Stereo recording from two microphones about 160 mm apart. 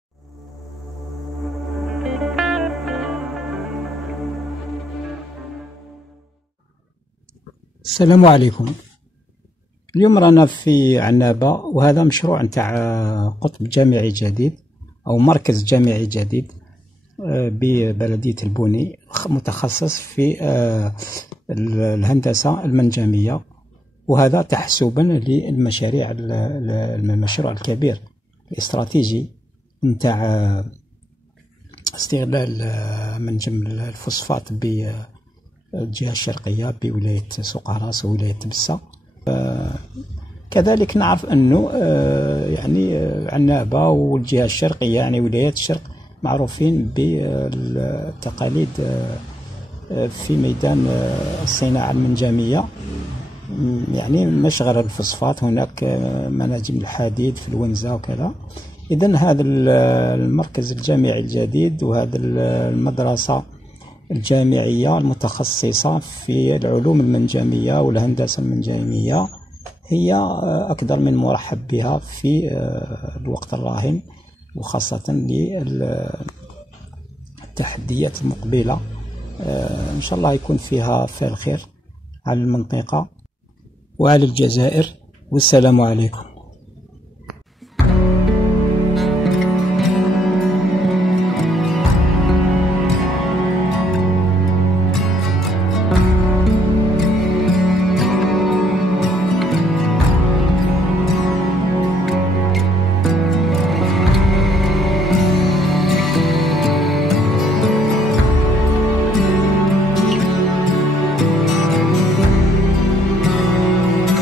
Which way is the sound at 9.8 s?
25° left (ahead or behind).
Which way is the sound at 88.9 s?
Centre (ahead or behind).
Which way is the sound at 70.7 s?
35° left (ahead or behind).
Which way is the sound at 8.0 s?
35° left (ahead or behind).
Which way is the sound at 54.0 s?
20° left (ahead or behind).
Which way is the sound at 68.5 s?
25° left (ahead or behind).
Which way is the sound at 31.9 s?
25° left (ahead or behind).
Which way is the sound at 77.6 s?
15° left (ahead or behind).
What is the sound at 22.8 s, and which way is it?
Speech, 20° left (ahead or behind).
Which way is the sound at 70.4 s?
20° left (ahead or behind).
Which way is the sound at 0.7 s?
Centre (ahead or behind).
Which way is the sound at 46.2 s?
25° left (ahead or behind).